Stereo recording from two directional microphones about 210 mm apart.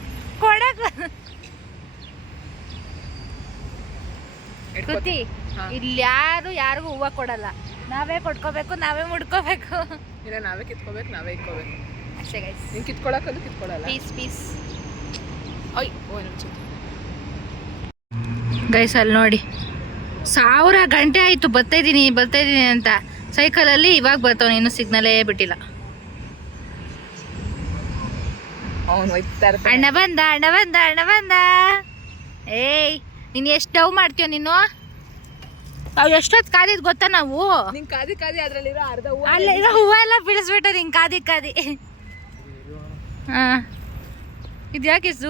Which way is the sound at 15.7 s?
30° left (ahead or behind).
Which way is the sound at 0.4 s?
Centre (ahead or behind).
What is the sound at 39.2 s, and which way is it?
A woman's voice, 30° left (ahead or behind).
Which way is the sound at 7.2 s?
10° right (ahead or behind).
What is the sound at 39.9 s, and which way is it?
Speech, 20° left (ahead or behind).